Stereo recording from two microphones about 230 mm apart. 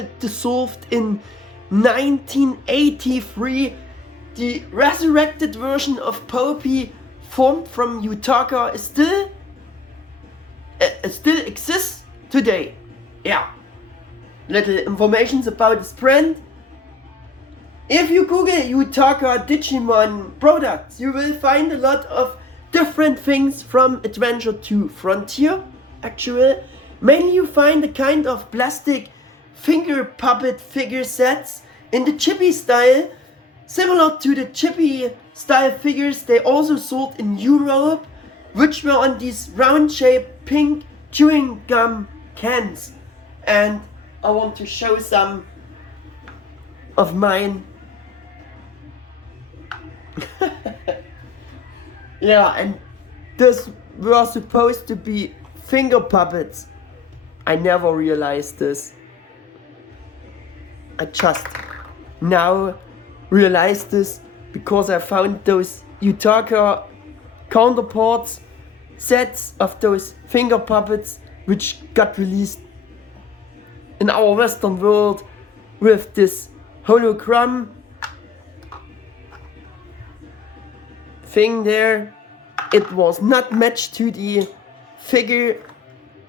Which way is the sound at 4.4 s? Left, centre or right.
Centre.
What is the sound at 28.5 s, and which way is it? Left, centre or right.
A man's voice, centre.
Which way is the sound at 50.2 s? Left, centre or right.
Centre.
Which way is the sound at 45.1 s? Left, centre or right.
Left.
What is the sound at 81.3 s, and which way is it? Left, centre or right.
A woman's voice, centre.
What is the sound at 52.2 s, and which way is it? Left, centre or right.
Speech, left.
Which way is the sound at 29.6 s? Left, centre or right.
Centre.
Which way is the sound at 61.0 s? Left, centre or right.
Centre.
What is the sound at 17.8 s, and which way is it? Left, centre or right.
Speech, centre.